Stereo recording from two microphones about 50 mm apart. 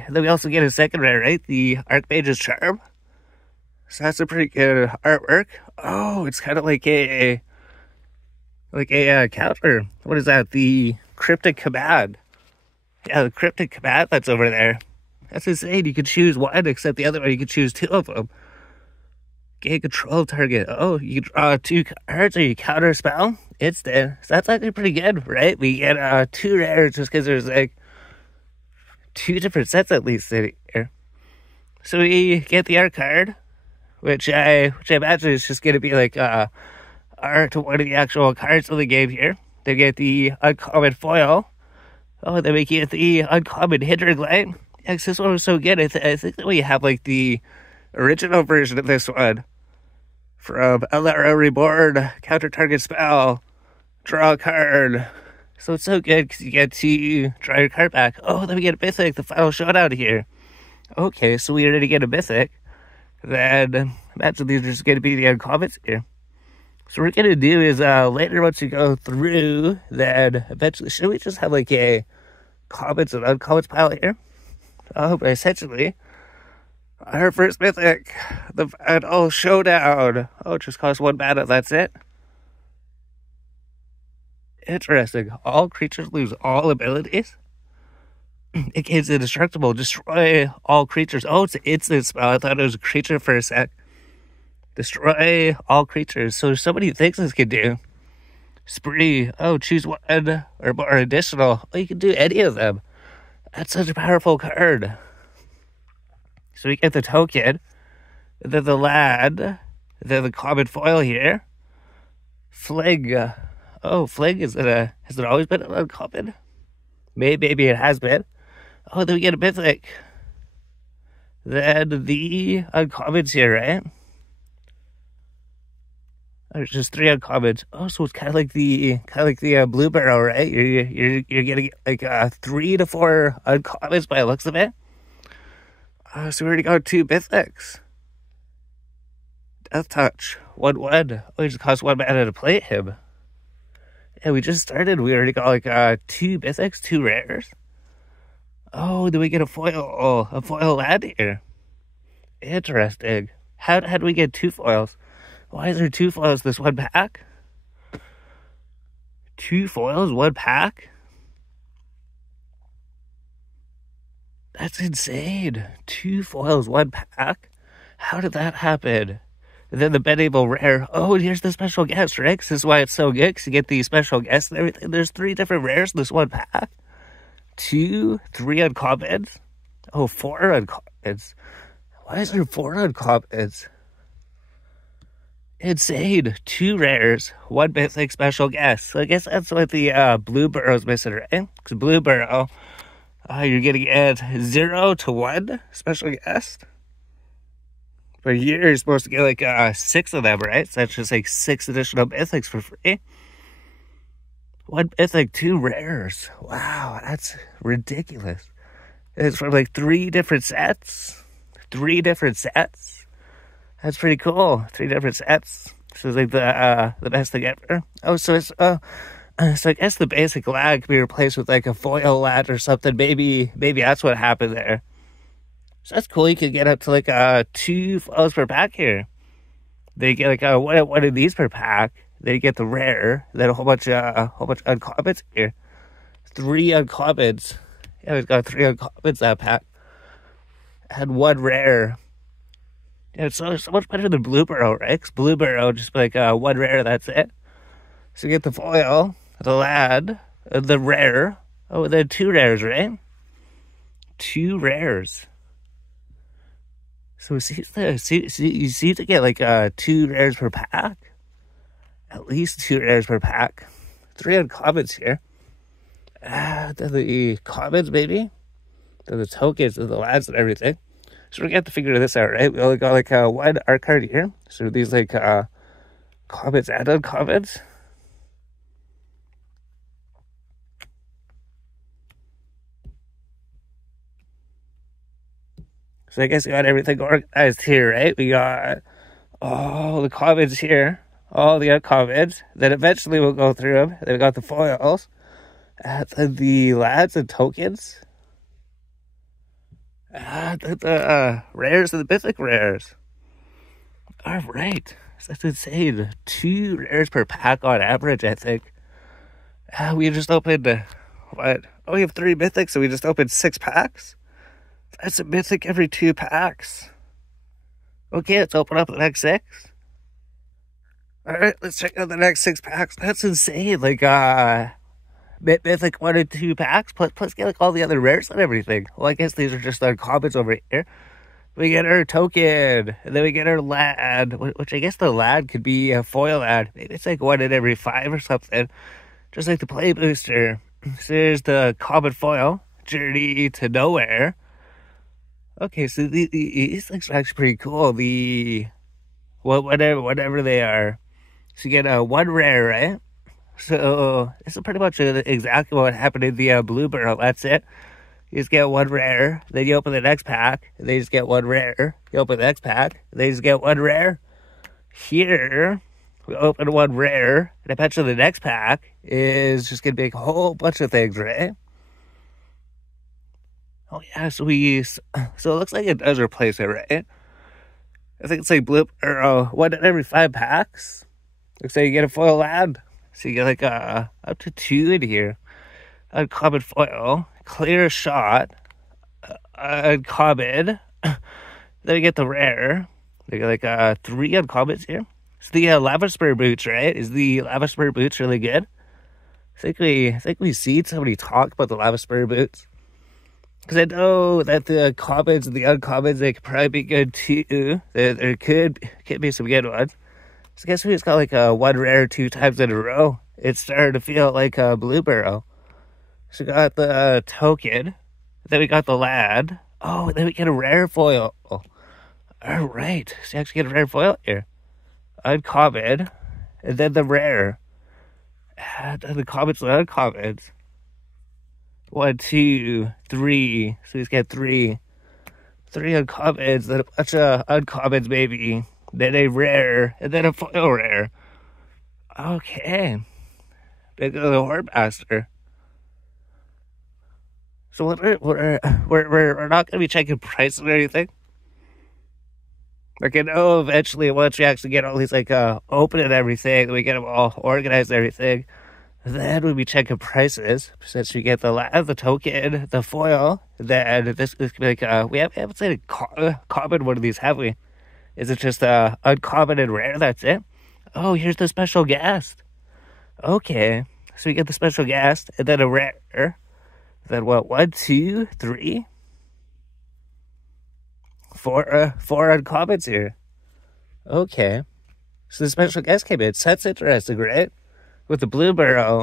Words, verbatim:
And then we also get a second rare, right? The Archmage's Charm. So that's a pretty good artwork. Oh, it's kind of like a, like a uh, counter. What is that? The Cryptic Command. Yeah, the Cryptic Command that's over there. That's insane. You could choose one, except the other one you could choose two of them. Gain control target. Oh, you can draw two cards or you counter spell. It's dead. So that's actually pretty good, right? We get uh, two rares just because there's like two different sets at least in here. So we get the art card. Which I, which I imagine is just going to be like uh, art to one of the actual cards of the game here. They get the uncommon foil. Oh, then we get the uncommon Hindering Light. Yeah, this one was so good. I, th I think that we have like the original version of this one from Alera Reborn. Counter target spell, draw a card. So it's so good because you get to draw your card back. Oh, then we get a Mythic, the final showdown here. Okay, so we already get a Mythic. Then imagine these are just going to be the uncommons here. So what we're going to do is uh, later once we go through, then eventually, should we just have like a commons and uncommons pile here? Oh, but essentially, our first Mythic, the final showdown. Oh, it just costs one mana, that's it. Interesting. All creatures lose all abilities. It gains indestructible. Destroy all creatures. Oh, it's an instant spell. I thought it was a creature for a sec. Destroy all creatures. So there's so many things this can do. Spree. Oh, choose one or more additional. Oh, you can do any of them. That's such a powerful card. So we get the token. And then the land. And then the common foil here. Fling. Oh, Fling. Is it a, has it always been an uncommon? Maybe, maybe it has been. Oh, then we get a Mythic. Then the uncommons here, right? There's just three uncommons. Oh, so it's kind of like the kind of like the uh, Blue Barrel, right? You're you're you're getting like uh, three to four uncommons by the looks of it. Oh, so we already got two Mythics. Death Touch, one one. Oh, it just costs one mana to play him. Yeah, we just started. We already got like uh, two Mythics, two rares. Oh, then we get a foil, oh, a foil land here. Interesting. How how do we get two foils? Why is there two foils this one pack? Two foils, one pack? That's insane. Two foils, one pack? How did that happen? And then the Medieval rare. Oh, and here's the special guest, right? This is why it's so good, because you get the special guests and everything. There's three different rares in this one pack. Two, three uncommons. Oh, four uncommons. Why is there four uncommons? Insane. Two rares, one Mythic special guest. So I guess that's what the uh, Blue Burrow's missing, right? Because Blue Burrow, uh, you're getting at zero to one special guest. But you're supposed to get like uh, six of them, right? So that's just like six additional Mythics for free. One Mythic, two rares. Wow, that's ridiculous. It's from like three different sets. Three different sets. That's pretty cool. Three different sets. This is like the uh, the best thing ever. Oh, so it's uh, uh, so I guess the basic lag can be replaced with like a foil lag or something. Maybe maybe that's what happened there. So that's cool. You can get up to like uh two foils per pack here. They get like uh one one of these per pack. They get the rare. Then a whole bunch of uh, a whole bunch of uncommons here. Three uncommons. Yeah, we've got three uncommons that pack. And one rare. Yeah, it's so, so much better than Blue Burrow, right? Because Blue Burrow just like uh, one rare, that's it. So you get the foil, the lad, uh, the rare. Oh, then two rares, right? Two rares. So see, see, see, you seem to get like uh, two rares per pack. At least two rares per pack. Three uncommons here. Ah, they're the commons, maybe. They're the tokens and the lands and everything. So we're going to have to figure this out, right? We only got like uh, one art card here. So these like uh, commons and uncommons. So I guess we got everything organized here, right? We got all the commons here. All the uncommons. Then eventually we'll go through them. Then we got the foils. And then the lands and tokens. And then the uh, rares and the mythic rares. Alright. That's insane. Two rares per pack on average, I think. Uh, we just opened, uh, what? Oh, we have three mythics, so we just opened six packs? That's a mythic every two packs. Okay, let's open up the next six. Alright, let's check out the next six packs. That's insane. Like, uh, mythic one and two packs, plus, plus get like all the other rares and everything. Well, I guess these are just our commons over here. We get our token, and then we get our land, which I guess the land could be a foil land. Maybe it's like one in every five or something. Just like the play booster. So there's the common foil, Journey to Nowhere. Okay, so the, the, these things are actually pretty cool. The, well, whatever, whatever they are. So you get a uh, one rare, right? So this is pretty much exactly what happened in the uh, Blue Barrel. That's it. You just get one rare, then you open the next pack, and they just get one rare. You open the next pack, and they just get one rare. Here, we open one rare, and I bet you the next pack is just going to be a whole bunch of things, right? Oh yeah, so we use, so it looks like it does replace it, right? I think it's like blue, or uh, one in every five packs. Looks like you get a foil land. So you get like uh, up to two in here. Uncommon foil, clear shot, uh, uncommon. Then we get the rare. We get like uh, three uncommons here. So the uh, Lava Spur boots, right? Is the Lava Spur boots really good? I think we, I think we've seen somebody talk about the Lava Spur boots. Because I know that the commons and the uncommons, they could probably be good too. There, there could, could be some good ones. So I guess we just got like a one rare two times in a row. It's starting to feel like a Blue Barrel. So we got the uh, token. Then we got the land. Oh, and then we get a rare foil. Oh. Alright. So you actually get a rare foil here. Uncommon. And then the rare. And then the commons and uncommons. One, two, three. So we just get three. Three uncommons. Then a bunch of uncommons maybe. Then a rare, and then a foil rare. Okay. Big of the Hornmaster. So we're, we're, we're, we're not going to be checking prices or anything. Like, I know eventually once we actually get all these, like, uh, open and everything, we get them all organized and everything, then we'll be checking prices. Since we get the land, the token, the foil, then this, this could be like, uh, we haven't, we haven't seen a co common one of these, have we? Is it just uh, uncommon and rare? That's it? Oh, here's the special guest. Okay. So we get the special guest, and then a rare. Then what? One, two, three? Four, uh, four uncommons here. Okay. So the special guest came in. So that's interesting, right? With the Blue Barrel.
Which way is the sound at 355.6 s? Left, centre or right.
Left.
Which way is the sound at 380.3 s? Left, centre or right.
Left.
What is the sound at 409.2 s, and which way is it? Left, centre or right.
Speech, centre.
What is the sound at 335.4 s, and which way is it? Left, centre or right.
Speech, left.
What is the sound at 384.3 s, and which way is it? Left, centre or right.
Speech, left.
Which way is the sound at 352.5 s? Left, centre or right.
Left.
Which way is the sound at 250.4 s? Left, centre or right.
Left.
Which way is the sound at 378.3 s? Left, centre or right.
Centre.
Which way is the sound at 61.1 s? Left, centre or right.
Left.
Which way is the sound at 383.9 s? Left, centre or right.
Left.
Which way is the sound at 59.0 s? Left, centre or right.
Centre.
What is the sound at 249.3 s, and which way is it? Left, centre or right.
Speech, centre.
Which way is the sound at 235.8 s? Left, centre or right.
Left.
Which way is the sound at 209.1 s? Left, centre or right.
Left.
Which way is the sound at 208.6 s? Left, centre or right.
Left.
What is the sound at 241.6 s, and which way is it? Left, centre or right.
Speech, left.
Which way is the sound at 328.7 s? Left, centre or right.
Left.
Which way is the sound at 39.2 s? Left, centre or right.
Centre.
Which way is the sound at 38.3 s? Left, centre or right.
Centre.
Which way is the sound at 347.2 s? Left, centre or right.
Left.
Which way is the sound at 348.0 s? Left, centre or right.
Left.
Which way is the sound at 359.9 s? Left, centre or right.
Left.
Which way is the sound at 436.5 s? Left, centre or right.
Left.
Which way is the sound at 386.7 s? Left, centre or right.
Left.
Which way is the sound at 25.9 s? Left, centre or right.
Left.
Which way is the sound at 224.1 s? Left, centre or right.
Left.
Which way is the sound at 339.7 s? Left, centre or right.
Left.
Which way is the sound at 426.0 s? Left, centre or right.
Left.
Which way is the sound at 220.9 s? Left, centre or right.
Left.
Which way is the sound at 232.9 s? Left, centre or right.
Left.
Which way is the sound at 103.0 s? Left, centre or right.
Centre.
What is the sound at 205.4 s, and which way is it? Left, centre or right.
Speech, left.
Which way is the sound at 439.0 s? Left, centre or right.
Left.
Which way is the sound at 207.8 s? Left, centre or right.
Left.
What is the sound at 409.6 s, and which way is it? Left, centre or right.
Speech, left.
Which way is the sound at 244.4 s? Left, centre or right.
Left.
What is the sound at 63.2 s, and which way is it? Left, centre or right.
Speech, centre.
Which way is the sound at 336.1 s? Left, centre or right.
Left.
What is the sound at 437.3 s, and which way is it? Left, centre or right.
Speech, left.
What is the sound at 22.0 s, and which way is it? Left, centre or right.
Speech, centre.